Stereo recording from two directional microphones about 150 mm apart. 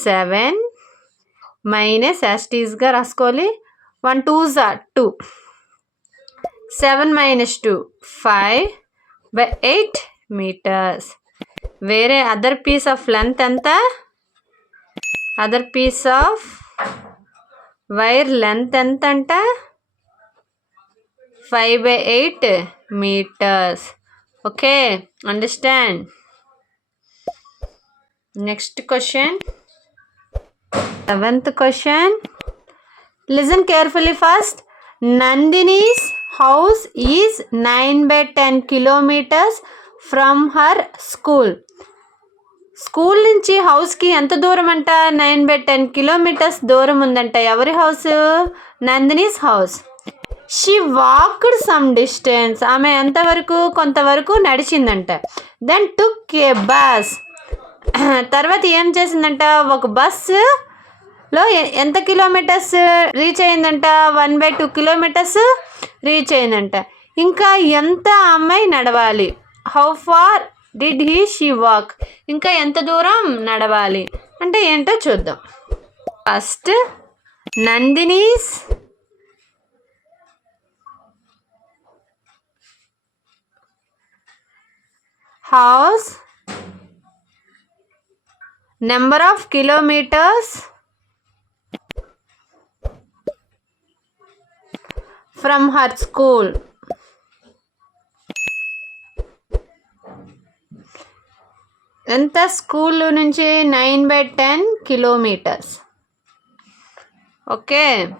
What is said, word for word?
Seven minus యాస్టీస్గా రాసుకోవాలి. One two జా two, seven minus two five by eight metres. వేరే other piece of length ఎంత? Other piece of wire length ఎంత అంట? Five by eight metres. Okay, understand. Next question, seventh question. Listen carefully first. Nandini's house is nine by ten kilometers from her school. School నుంచి హౌస్కి ఎంత దూరం అంట? Nine by ten kilometres దూరం ఉందంట. ఎవరి house? Nandini's house. She walked some distance. ఆమె ఎంతవరకు? కొంతవరకు నడిచిందంట. దెన్ టుక్ ఏ బస్. తర్వాత ఏం చేసిందంట? ఒక బస్సు లో ఎంత కిలోమీటర్స్ రీచ్ అయిందంట? One by two kilometres reach అయిందంట. ఇంకా ఎంత అమ్మాయి నడవాలి? How far did he she walk. ఇంకా ఎంత దూరం నడవాలి అంటే ఏంటో చూద్దాం. First Nandini's house number of kilometres from her school. ఎంత? స్కూల్ నుంచి nine by ten kilometres. Okay,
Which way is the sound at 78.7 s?
Centre (ahead or behind).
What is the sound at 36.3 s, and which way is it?
A child's voice, 25° right (ahead or behind).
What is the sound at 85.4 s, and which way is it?
Speech, 15° right (ahead or behind).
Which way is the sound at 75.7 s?
Centre (ahead or behind).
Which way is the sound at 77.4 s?
Centre (ahead or behind).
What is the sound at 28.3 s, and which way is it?
Speech, 20° right (ahead or behind).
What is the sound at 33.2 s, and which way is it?
Speech, 25° right (ahead or behind).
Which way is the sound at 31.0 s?
15° right (ahead or behind).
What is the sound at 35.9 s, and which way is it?
Speech, centre (ahead or behind).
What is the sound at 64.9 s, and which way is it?
Speech, 15° right (ahead or behind).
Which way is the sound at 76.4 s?
15° right (ahead or behind).